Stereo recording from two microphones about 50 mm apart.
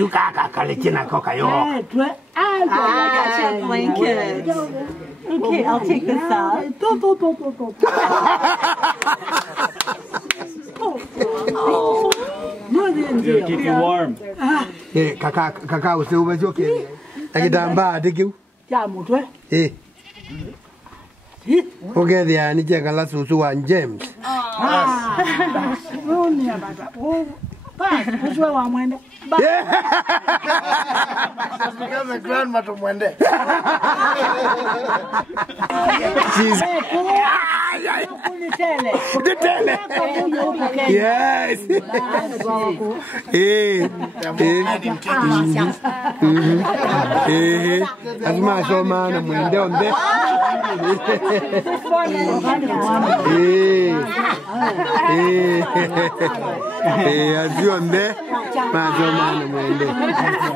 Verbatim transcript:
Kaka Kaletina Cocayo. Ah, blanket. Okay, I'll take this out. Oh, yeah, keep you warm. Yeah, Kaka Kaka was still with you. I get down bad, did you? Yeah, Mutwe. Eh. Okay, the Anija Galasusu and James. Ah, oh, which one I went? Just because the grandmother went there. She's. The tele. Yes. Eh. Eh. As much as man, I'm going down there. Eh. Eh. As you on there. Man, I'm going there.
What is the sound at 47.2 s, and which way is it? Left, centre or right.
Speech, right.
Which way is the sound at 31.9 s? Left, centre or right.
Centre.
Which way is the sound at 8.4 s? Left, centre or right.
Right.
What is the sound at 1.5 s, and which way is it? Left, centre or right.
Speech, centre.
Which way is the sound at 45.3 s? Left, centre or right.
Centre.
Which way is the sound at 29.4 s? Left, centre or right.
Right.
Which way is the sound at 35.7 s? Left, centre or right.
Right.